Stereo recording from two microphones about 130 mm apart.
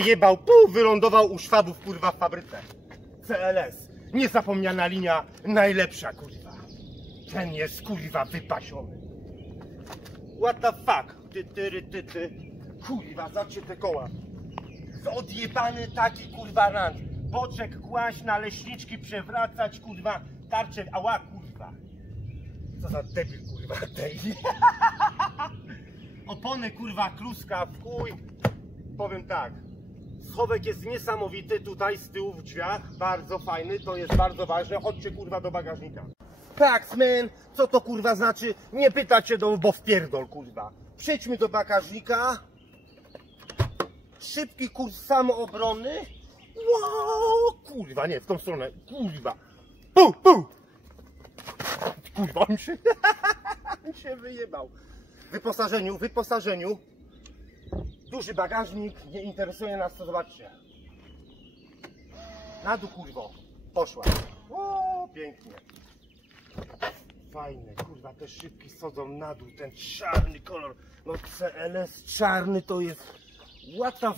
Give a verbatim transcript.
Jebał pół, wylądował u Szwabów, kurwa, w fabryce. C L S. Niezapomniana linia, najlepsza, kurwa. Ten jest, kurwa, wypasiony. What the fuck? Ty, ty, ty, ty. Kurwa, zobaczcie te koła. Odjebany taki, kurwa, rant. Boczek kłaść, na leśniczki przewracać, kurwa, tarczę, ała, kurwa. Co za debil, kurwa, tej. Opony, kurwa, kluska, w chuj. Powiem tak. Schowek jest niesamowity, tutaj z tyłu w drzwiach, bardzo fajny, to jest bardzo ważne. Chodźcie, kurwa, do bagażnika. Taxman, co to, kurwa, znaczy? Nie pytać się, do, bo wpierdol, kurwa. Przejdźmy do bagażnika. Szybki kurs samoobrony. Wow, kurwa, nie, w tą stronę, kurwa. Pu, pu. Kurwa, on się, on się wyjebał. W wyposażeniu, w wyposażeniu. Duży bagażnik, nie interesuje nas, to zobaczcie. Na dół, kurwo, poszła. O, pięknie. Fajne, kurwa, te szybki schodzą na dół, ten czarny kolor. No C L S czarny to jest... What the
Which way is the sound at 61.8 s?
15° right (ahead or behind).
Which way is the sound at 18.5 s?
10° left (ahead or behind).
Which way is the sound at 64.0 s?
15° right (ahead or behind).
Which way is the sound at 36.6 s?
25° right (ahead or behind).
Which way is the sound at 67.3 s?
5° left (ahead or behind).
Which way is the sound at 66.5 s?
5° left (ahead or behind).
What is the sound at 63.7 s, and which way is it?
Speech, 25° right (ahead or behind).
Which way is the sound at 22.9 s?
20° left (ahead or behind).